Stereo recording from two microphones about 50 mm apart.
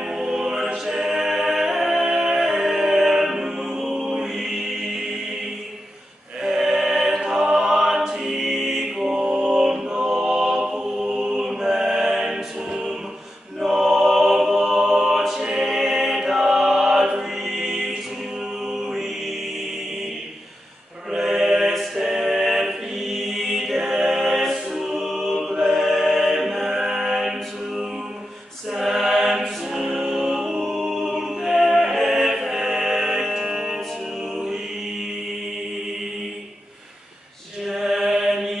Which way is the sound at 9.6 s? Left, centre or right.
Centre.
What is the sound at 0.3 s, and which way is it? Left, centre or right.
Music, centre.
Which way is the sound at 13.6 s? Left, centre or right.
Centre.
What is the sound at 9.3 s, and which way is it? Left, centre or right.
Mantra, right.